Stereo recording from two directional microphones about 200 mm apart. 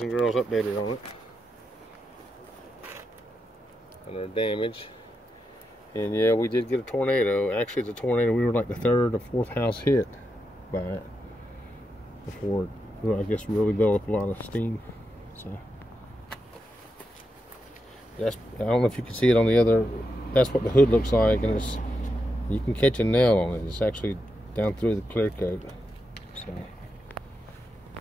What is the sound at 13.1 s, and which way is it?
Speech, 5° left (ahead or behind).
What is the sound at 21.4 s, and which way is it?
Speech, 40° left (ahead or behind).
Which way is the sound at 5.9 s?
10° left (ahead or behind).